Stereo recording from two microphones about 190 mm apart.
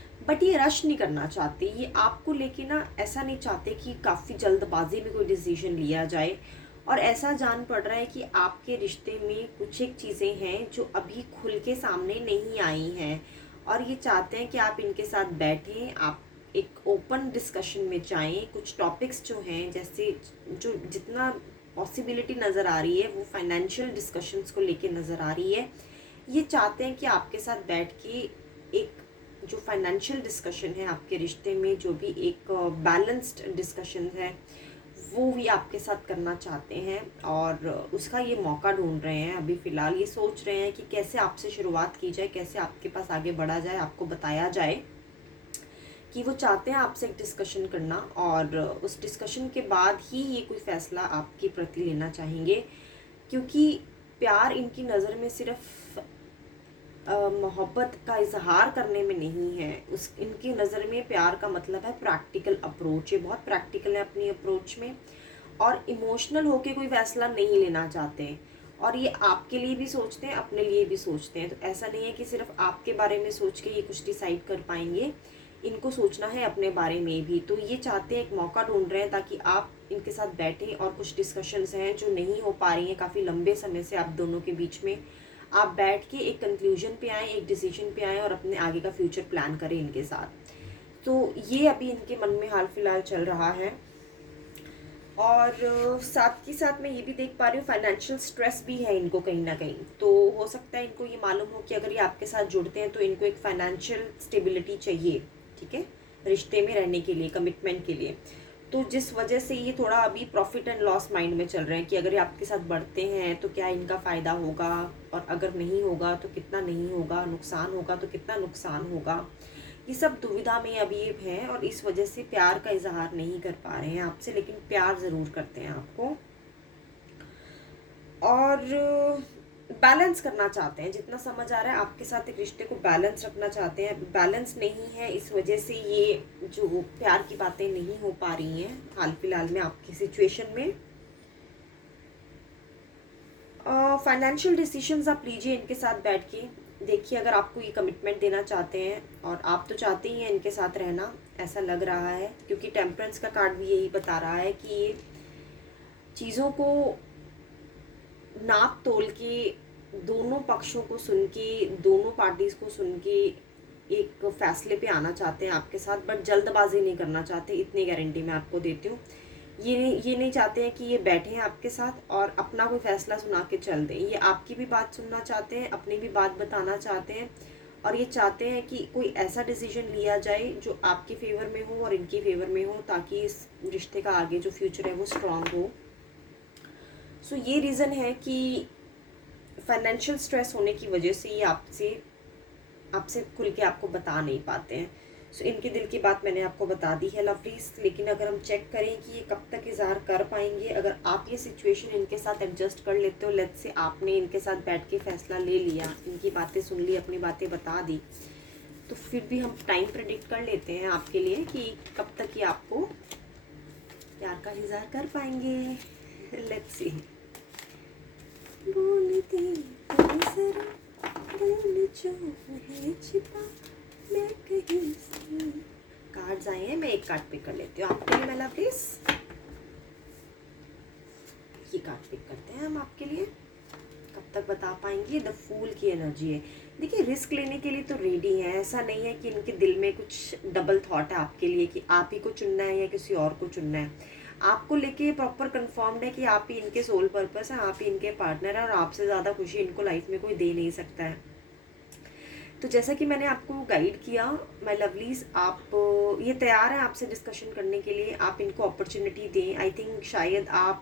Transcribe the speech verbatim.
But ये rush नहीं करना चाहते, ये आपको लेके ना ऐसा नहीं चाहते कि काफ़ी जल्दबाजी में कोई डिसीजन लिया जाए। और ऐसा जान पड़ रहा है कि आपके रिश्ते में कुछ एक चीज़ें हैं जो अभी खुल के सामने नहीं आई हैं, और ये चाहते हैं कि आप इनके साथ बैठें, आप एक ओपन डिस्कशन में जाएं। कुछ टॉपिक्स जो हैं, जैसे जो जितना पॉसिबिलिटी नज़र आ रही है वो फाइनेंशियल डिस्कशंस को लेके नज़र आ रही है। ये चाहते हैं कि आपके साथ बैठ के एक जो फाइनेंशियल डिस्कशन है आपके रिश्ते में, जो भी एक बैलेंस्ड डिस्कशन है, वो भी आपके साथ करना चाहते हैं और उसका ये मौका ढूंढ रहे हैं। अभी फ़िलहाल ये सोच रहे हैं कि कैसे आपसे शुरुआत की जाए, कैसे आपके पास आगे बढ़ा जाए, आपको बताया जाए कि वो चाहते हैं आपसे एक डिस्कशन करना, और उस डिस्कशन के बाद ही ये कोई फ़ैसला आपके प्रति लेना चाहेंगे। क्योंकि प्यार इनकी नज़र में सिर्फ मोहब्बत का इजहार करने में नहीं है, उस इनकी नज़र में प्यार का मतलब है प्रैक्टिकल अप्रोच। ये बहुत प्रैक्टिकल है अपनी अप्रोच में, और इमोशनल होके कोई फैसला नहीं लेना चाहते। और ये आपके लिए भी सोचते हैं, अपने लिए भी सोचते हैं। तो ऐसा नहीं है कि सिर्फ आपके बारे में सोच के ये कुछ डिसाइड कर पाएंगे, इनको सोचना है अपने बारे में भी। तो ये चाहते हैं, एक मौका ढूंढ रहे हैं ताकि आप इनके साथ बैठें, और कुछ डिस्कशंस हैं जो नहीं हो पा रही हैं काफ़ी लंबे समय से आप दोनों के बीच में, आप बैठ के एक कंक्लूजन पे आएँ, एक डिसीजन पे आएँ और अपने आगे का फ्यूचर प्लान करें इनके साथ। तो ये अभी इनके मन में हाल फिलहाल चल रहा है। और साथ ही साथ मैं ये भी देख पा रही हूँ फाइनेंशियल स्ट्रेस भी है इनको कहीं ना कहीं। तो हो सकता है इनको ये मालूम हो कि अगर ये आपके साथ जुड़ते हैं तो इनको एक फाइनेंशियल स्टेबिलिटी चाहिए, ठीक है, रिश्ते में रहने के लिए, कमिटमेंट के लिए। तो जिस वजह से ये थोड़ा अभी प्रॉफिट एंड लॉस माइंड में चल रहे हैं कि अगर ये आपके साथ बढ़ते हैं तो क्या इनका फ़ायदा होगा, और अगर नहीं होगा तो कितना नहीं होगा, नुकसान होगा तो कितना नुकसान होगा। ये सब दुविधा में अभी ये हैं, और इस वजह से प्यार का इजहार नहीं कर पा रहे हैं आपसे, लेकिन प्यार ज़रूर करते हैं आपको। और बैलेंस करना चाहते हैं, जितना समझ आ रहा है आपके साथ एक रिश्ते को बैलेंस रखना चाहते हैं। बैलेंस नहीं है, इस वजह से ये जो प्यार की बातें नहीं हो पा रही हैं हाल फिलहाल में आपकी सिचुएशन में। फाइनेंशियल डिसीजंस आप लीजिए इनके साथ बैठ के, देखिए अगर आपको ये कमिटमेंट देना चाहते हैं, और आप तो चाहते ही हैं इनके साथ रहना, ऐसा लग रहा है, क्योंकि टेम्परेंस का कार्ड भी यही बता रहा है कि ये चीज़ों को नाप तोल के, दोनों पक्षों को सुन के, दोनों पार्टीज़ को सुन के एक फ़ैसले पे आना चाहते हैं आपके साथ, बट जल्दबाजी नहीं करना चाहते, इतनी गारंटी मैं आपको देती हूँ। ये ये नहीं चाहते हैं कि ये बैठें आपके साथ और अपना कोई फ़ैसला सुना के चल दें। ये आपकी भी बात सुनना चाहते हैं, अपनी भी बात बताना चाहते हैं, और ये चाहते हैं कि कोई ऐसा डिसीजन लिया जाए जो आपके फेवर में हो और इनके फेवर में हो, ताकि इस रिश्ते का आगे जो फ्यूचर है वो स्ट्रॉन्ग हो। सो ये रीज़न है कि फाइनेंशियल स्ट्रेस होने की वजह से ये आपसे आपसे खुल के आपको बता नहीं पाते हैं। सो इनके दिल की बात मैंने आपको बता दी है लवलीज। लेकिन अगर हम चेक करें कि ये कब तक इज़हार कर पाएंगे, अगर आप ये सिचुएशन इनके साथ एडजस्ट कर लेते हो, लेट्स से आपने इनके साथ बैठ के फ़ैसला ले लिया, इनकी बातें सुन ली, अपनी बातें बता दी, तो फिर भी हम टाइम प्रेडिक्ट कर लेते हैं आपके लिए कि कब तक ये आपको प्यार का इज़हार कर पाएंगे। Let's see. बोलते जरा दिल जो है छिपा मैं कहीं से। कार्ड्स आए हैं, मैं एक कार्ड पिक कर लेती हूँ आपके लिए मेला प्लीज। ये कार्ड पिक करते हैं हम आपके लिए, कब तक बता पाएंगे। द फूल की एनर्जी है। देखिए रिस्क लेने के लिए तो रेडी है, ऐसा नहीं है कि इनके दिल में कुछ डबल थॉट है आपके लिए कि आप ही को चुनना है या किसी और को चुनना है। आपको लेके प्रॉपर कंफर्म्ड है कि आप ही इनके सोल पर्पस हैं, आप ही इनके पार्टनर हैं, और आपसे ज़्यादा खुशी इनको लाइफ में कोई दे नहीं सकता है। तो जैसा कि मैंने आपको गाइड किया माय लवलीज, आप ये तैयार हैं आपसे डिस्कशन करने के लिए, आप इनको अपॉर्चुनिटी दें। आई थिंक शायद आप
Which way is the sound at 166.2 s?
55° right (ahead or behind).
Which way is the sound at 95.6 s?
55° right (ahead or behind).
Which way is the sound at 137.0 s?
55° right (ahead or behind).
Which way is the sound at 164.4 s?
55° right (ahead or behind).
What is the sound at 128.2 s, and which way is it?
A woman's voice, 55° right (ahead or behind).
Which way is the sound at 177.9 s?
55° right (ahead or behind).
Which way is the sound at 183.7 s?
55° right (ahead or behind).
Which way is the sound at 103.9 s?
65° right (ahead or behind).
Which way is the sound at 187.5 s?
55° right (ahead or behind).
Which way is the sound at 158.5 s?
55° right (ahead or behind).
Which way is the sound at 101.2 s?
55° right (ahead or behind).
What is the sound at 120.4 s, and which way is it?
A woman's voice, 55° right (ahead or behind).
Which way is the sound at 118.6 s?
55° right (ahead or behind).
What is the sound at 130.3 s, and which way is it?
A woman's voice, 55° right (ahead or behind).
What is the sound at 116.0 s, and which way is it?
A woman's voice, 55° right (ahead or behind).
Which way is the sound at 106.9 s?
60° right (ahead or behind).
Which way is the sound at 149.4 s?
55° right (ahead or behind).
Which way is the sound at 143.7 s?
55° right (ahead or behind).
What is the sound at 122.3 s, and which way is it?
A woman's voice, 55° right (ahead or behind).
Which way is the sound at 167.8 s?
55° right (ahead or behind).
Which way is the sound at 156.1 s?
55° right (ahead or behind).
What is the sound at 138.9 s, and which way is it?
A woman's voice, 55° right (ahead or behind).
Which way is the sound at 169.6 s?
55° right (ahead or behind).